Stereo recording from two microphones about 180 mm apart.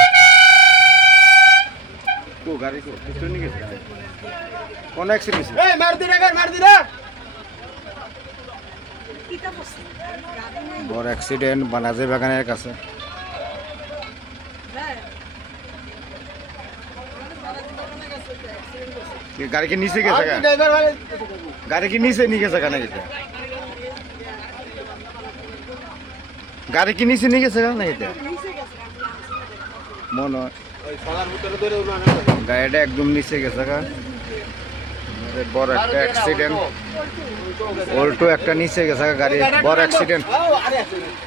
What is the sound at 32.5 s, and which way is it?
Speech, 5° left (ahead or behind).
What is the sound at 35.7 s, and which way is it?
Speech, 10° left (ahead or behind).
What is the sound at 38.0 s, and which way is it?
Speech, 10° left (ahead or behind).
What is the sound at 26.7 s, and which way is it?
Speech, 10° left (ahead or behind).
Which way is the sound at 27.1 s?
25° left (ahead or behind).